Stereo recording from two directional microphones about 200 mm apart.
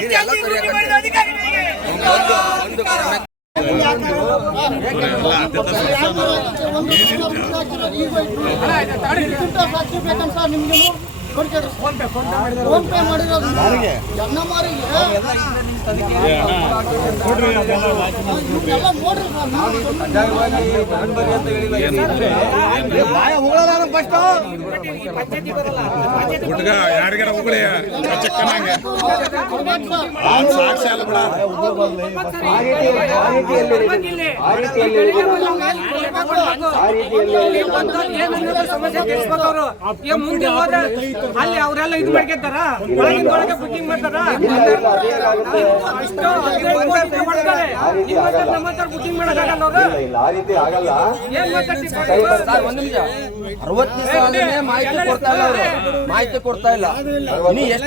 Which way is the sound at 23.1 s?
50° right (ahead or behind).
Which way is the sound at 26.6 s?
55° left (ahead or behind).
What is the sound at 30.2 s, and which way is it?
A man's voice, 35° left (ahead or behind).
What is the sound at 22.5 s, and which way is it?
Speech, 30° right (ahead or behind).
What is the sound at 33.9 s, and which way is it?
Speech, 5° right (ahead or behind).